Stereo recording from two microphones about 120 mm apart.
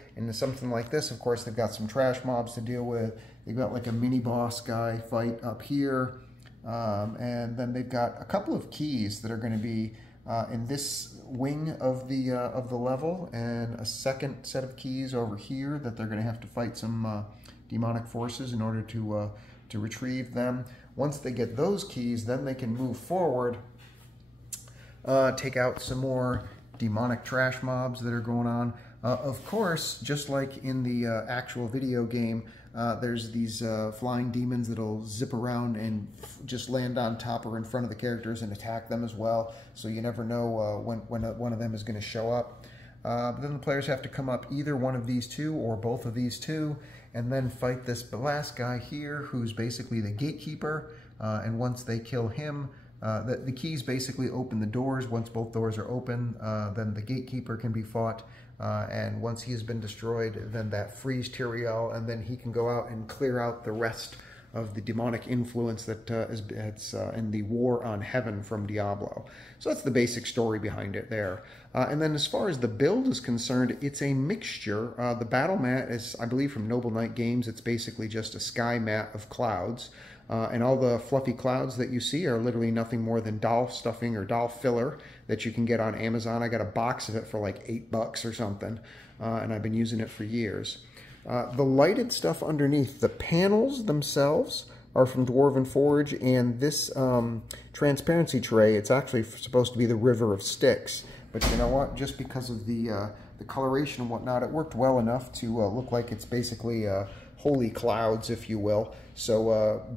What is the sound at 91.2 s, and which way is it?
Speech, 10° left (ahead or behind).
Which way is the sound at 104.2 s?
20° left (ahead or behind).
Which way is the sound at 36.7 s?
30° left (ahead or behind).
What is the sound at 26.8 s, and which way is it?
Mantra, 15° left (ahead or behind).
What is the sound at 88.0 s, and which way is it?
Speech, 5° right (ahead or behind).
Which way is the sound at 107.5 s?
5° left (ahead or behind).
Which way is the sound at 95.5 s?
25° left (ahead or behind).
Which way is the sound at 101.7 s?
15° left (ahead or behind).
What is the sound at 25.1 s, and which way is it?
Speech, 5° right (ahead or behind).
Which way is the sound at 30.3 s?
20° left (ahead or behind).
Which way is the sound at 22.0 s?
5° right (ahead or behind).